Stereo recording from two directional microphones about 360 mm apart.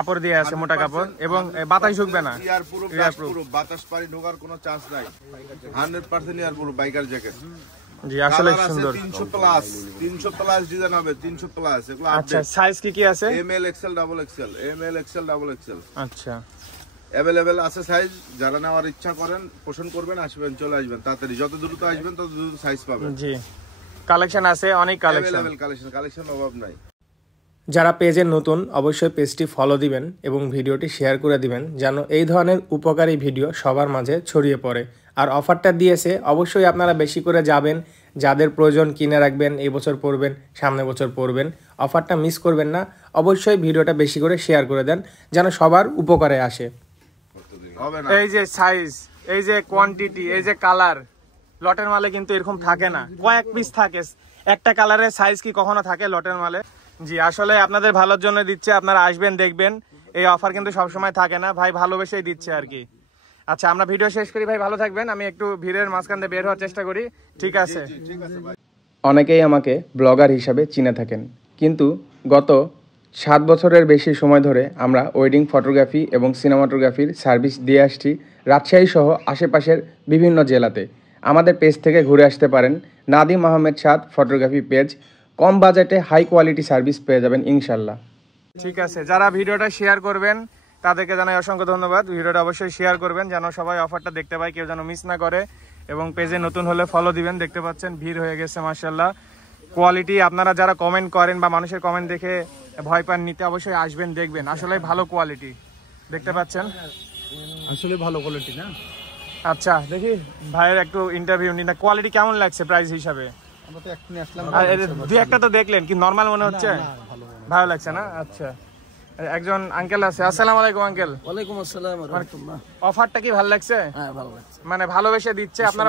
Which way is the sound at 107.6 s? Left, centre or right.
Left.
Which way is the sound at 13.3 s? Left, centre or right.
Right.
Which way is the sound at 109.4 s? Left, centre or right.
Centre.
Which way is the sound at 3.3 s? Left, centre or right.
Right.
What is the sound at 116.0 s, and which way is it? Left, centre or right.
A man's voice, centre.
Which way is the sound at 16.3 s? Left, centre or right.
Centre.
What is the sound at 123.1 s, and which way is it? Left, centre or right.
A man's voice, centre.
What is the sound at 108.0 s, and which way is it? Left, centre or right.
A man's voice, centre.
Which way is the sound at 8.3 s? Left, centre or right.
Right.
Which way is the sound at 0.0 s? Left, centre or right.
Centre.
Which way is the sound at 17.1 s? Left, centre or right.
Right.